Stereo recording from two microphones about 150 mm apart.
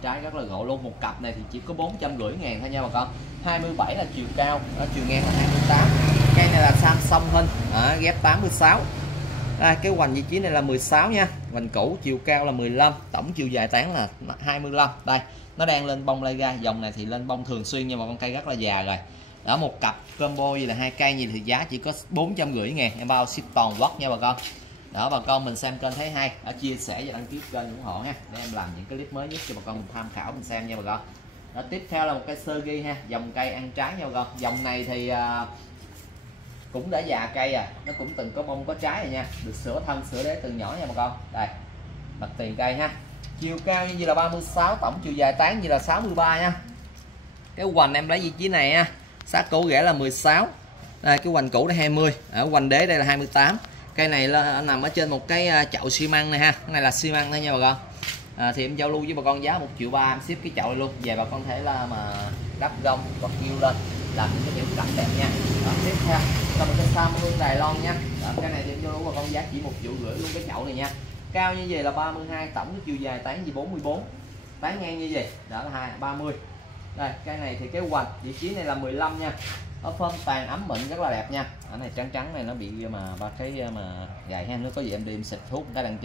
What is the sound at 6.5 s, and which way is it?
Speech, 60° left (ahead or behind).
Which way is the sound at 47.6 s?
90° left.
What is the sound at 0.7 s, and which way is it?
Speech, 40° left (ahead or behind).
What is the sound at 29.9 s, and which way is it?
Speech, 55° left (ahead or behind).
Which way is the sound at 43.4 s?
35° left (ahead or behind).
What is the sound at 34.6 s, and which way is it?
Speech, 35° left (ahead or behind).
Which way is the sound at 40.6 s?
25° left (ahead or behind).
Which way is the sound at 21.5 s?
70° left (ahead or behind).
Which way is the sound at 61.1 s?
45° left (ahead or behind).